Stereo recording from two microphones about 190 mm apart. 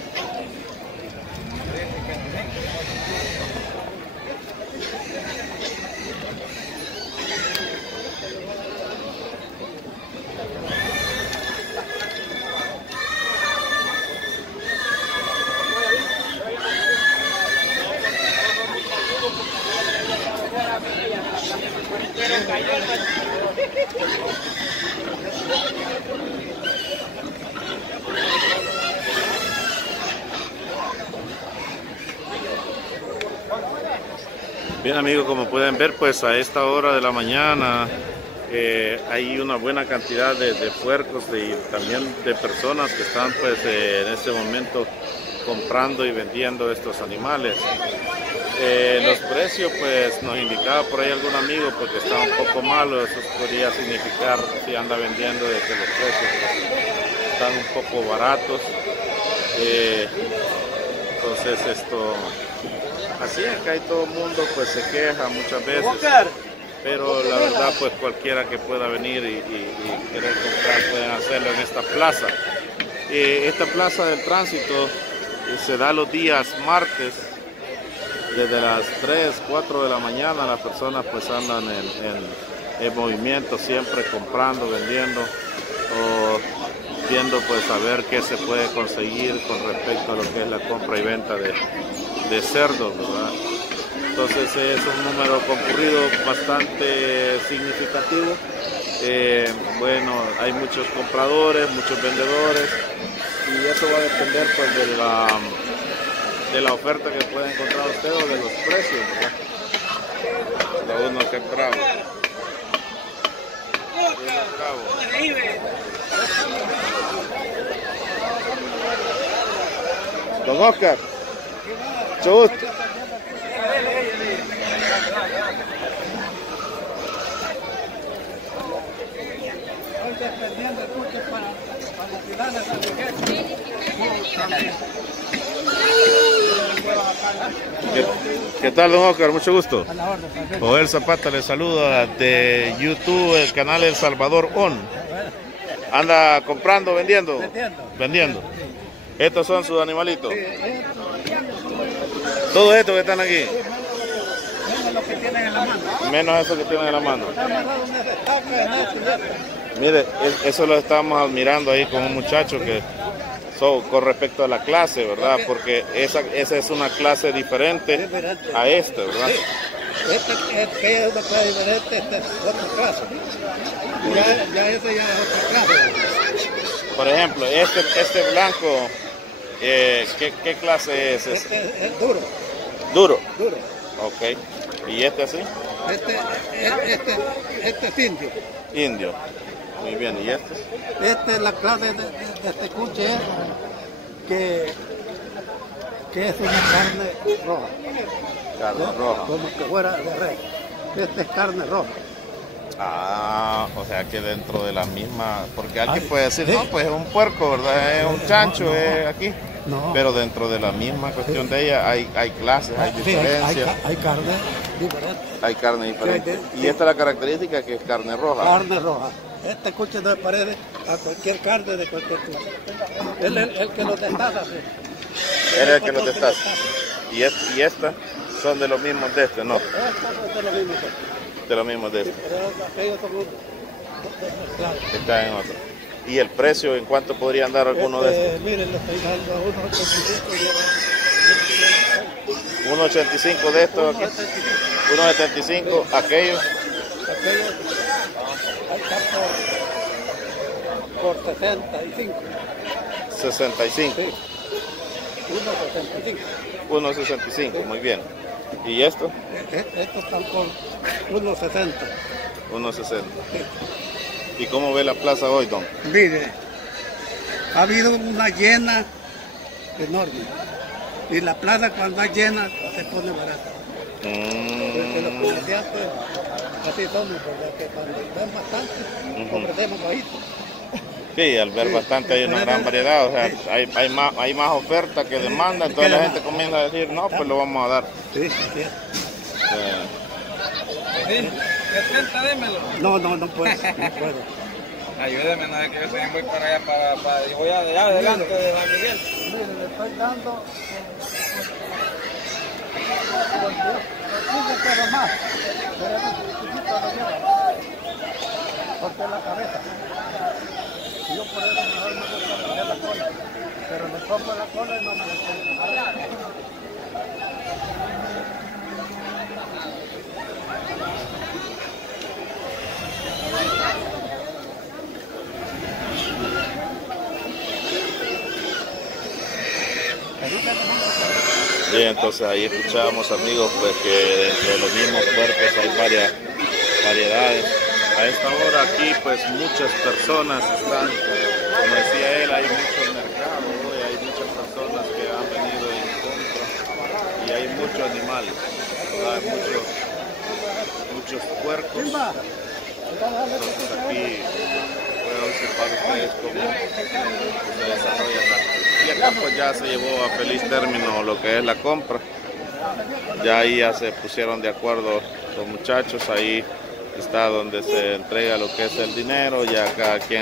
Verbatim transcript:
Bien amigos, como pueden ver, pues a esta hora de la mañana eh, hay una buena cantidad de, de puercos y también de personas que están pues eh, en este momento comprando y vendiendo estos animales. Eh, los precios pues nos indicaba por ahí algún amigo porque está un poco malo, eso podría significar si anda vendiendo de que los precios pues, están un poco baratos. Eh, entonces esto... Así es que hay todo el mundo pues se queja muchas veces, pero la verdad pues cualquiera que pueda venir y, y, y querer comprar pueden hacerlo en esta plaza. Eh, esta plaza del tránsito eh, se da los días martes, desde las tres, cuatro de la mañana las personas pues andan en, en, en movimiento, siempre comprando, vendiendo o viendo pues a ver qué se puede conseguir con respecto a lo que es la compra y venta de de cerdos, ¿verdad? Entonces es un número concurrido bastante significativo. Eh, bueno, hay muchos compradores, muchos vendedores y eso va a depender pues de la, de la oferta que pueda encontrar usted o de los precios, ¿verdad? Cada uno que es bravo. Don Oscar. Mucho gusto. ¿Qué, ¿Qué tal, don Oscar? Mucho gusto. Joel Zapata le saluda de YouTube, el canal El Salvador On. ¿Anda comprando, vendiendo? Vendiendo. Vendiendo. ¿Estos son sus animalitos? Todo esto que están aquí. Menos lo que tienen en la mano. Menos eso que tienen en la mano. Mire, eso lo estamos admirando ahí con un muchacho que so, con respecto a la clase, ¿verdad? Porque esa, esa es una clase diferente a esta, ¿verdad? Esta es una clase diferente, esta es otra clase. Ya, ya esa ya es otra clase. Por ejemplo, este, este blanco, eh, ¿qué, ¿qué clase es ese? Este es duro. ¿Duro? Duro. Ok. ¿Y este así? Este, este, este es indio. Indio. Muy bien. ¿Y este? Esta es la clase de, de, de este cuche, que, que es una carne roja. Carne ¿no? roja. Como que fuera de rey. Esta es carne roja. Ah, o sea que dentro de la misma, porque alguien ah, puede decir, ¿eh? No, pues es un puerco, ¿verdad? Es un chancho, no, no, es aquí. No. Pero dentro de la misma cuestión sí. de ella hay, hay clases, hay sí, diferencias. Hay, hay, hay carne diferente. Hay carne diferente. Sí, sí. Y esta es la característica que es carne roja. Carne roja. Este cuche no parece a cualquier carne de cualquier cosa. Él es el, el que lo destaza. Sí. Él es el que lo destaza. Y, es, y estas son de los mismos de este, ¿no? Estas son de los mismos de este. De los mismos de este. Sí, pero aquellos son claro. Está en otro. ¿Y el precio en cuánto podría andar alguno este, de estos? Miren, le estoy dando a uno ochenta y cinco. uno ochenta y cinco de estos aquí. uno setenta y cinco, sí. Aquellos. Aquellos ahí están por, por sesenta y cinco. sesenta y cinco. Sí. uno sesenta y cinco. uno sesenta y cinco, sí. Muy bien. ¿Y esto? Estos están por uno sesenta. uno sesenta. Sí. ¿Y cómo ve la plaza hoy, don? Mire, ha habido una llena enorme. Y la plaza cuando hay llena se pone barata. Mm. Porque los comerciantes así somos, porque cuando ven bastante, uh-huh. ofrecemos bajitos. Sí, al ver sí. bastante hay una gran variedad, o sea, sí. hay, hay, más, hay más oferta que demanda, entonces la gente comienza a decir, no, pues lo vamos a dar. Sí, así es. Sí. setenta, démelo. No, no, no puedo, no puedo. Ayúdeme, no es que yo soy muy para allá, para, para, yo voy allá adelante de San Miguel. Mire, le estoy dando quince pesos más, pero ese chiquito lo lleva, porque es la cabeza. Yo por eso mejor me gusta meter la cola, pero le pongo la cola y no me la pongo. Bien, entonces ahí escuchábamos, amigos, pues que dentro de los mismos puercos hay varias variedades. A esta hora aquí pues muchas personas están, como decía él, hay mucho mercado, hoy hay muchas personas que han venido en compra y hay muchos animales, hay muchos, muchos puercos. Entonces aquí pueden observar ustedes cómo se desarrolla acá. Y acá pues ya se llevó a feliz término lo que es la compra. Ya ahí ya se pusieron de acuerdo los muchachos, ahí está donde se entrega lo que es el dinero, ya cada quien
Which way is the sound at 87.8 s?
10° left (ahead or behind).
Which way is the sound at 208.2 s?
5° left (ahead or behind).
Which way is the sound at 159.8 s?
15° right (ahead or behind).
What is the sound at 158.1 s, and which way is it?
Speech, 35° right (ahead or behind).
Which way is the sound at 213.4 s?
30° right (ahead or behind).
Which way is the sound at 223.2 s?
30° right (ahead or behind).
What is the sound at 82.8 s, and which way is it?
Speech, 15° left (ahead or behind).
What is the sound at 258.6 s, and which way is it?
Speech, 10° right (ahead or behind).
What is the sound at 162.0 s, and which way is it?
Speech, 5° right (ahead or behind).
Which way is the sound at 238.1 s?
35° right (ahead or behind).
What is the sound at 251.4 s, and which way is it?
Speech, 30° right (ahead or behind).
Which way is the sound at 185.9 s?
50° right (ahead or behind).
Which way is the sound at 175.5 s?
65° right (ahead or behind).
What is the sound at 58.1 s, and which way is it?
Speech, 5° right (ahead or behind).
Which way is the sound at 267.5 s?
65° right (ahead or behind).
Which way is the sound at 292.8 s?
40° right (ahead or behind).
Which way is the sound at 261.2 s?
45° right (ahead or behind).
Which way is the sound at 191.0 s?
35° right (ahead or behind).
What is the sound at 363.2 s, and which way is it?
Speech, centre (ahead or behind).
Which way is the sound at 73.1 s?
5° left (ahead or behind).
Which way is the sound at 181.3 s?
40° right (ahead or behind).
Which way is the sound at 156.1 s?
5° left (ahead or behind).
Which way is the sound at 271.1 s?
60° right (ahead or behind).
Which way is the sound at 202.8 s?
Centre (ahead or behind).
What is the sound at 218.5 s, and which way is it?
Speech, 30° right (ahead or behind).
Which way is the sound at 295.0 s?
55° left (ahead or behind).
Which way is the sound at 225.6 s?
5° left (ahead or behind).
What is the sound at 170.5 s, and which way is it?
Speech, 45° right (ahead or behind).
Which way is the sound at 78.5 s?
15° left (ahead or behind).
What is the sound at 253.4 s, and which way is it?
Speech, 5° right (ahead or behind).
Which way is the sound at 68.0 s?
5° right (ahead or behind).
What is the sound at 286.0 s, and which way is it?
A man's voice, 45° right (ahead or behind).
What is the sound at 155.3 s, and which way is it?
Speech, 65° left (ahead or behind).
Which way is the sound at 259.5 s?
55° right (ahead or behind).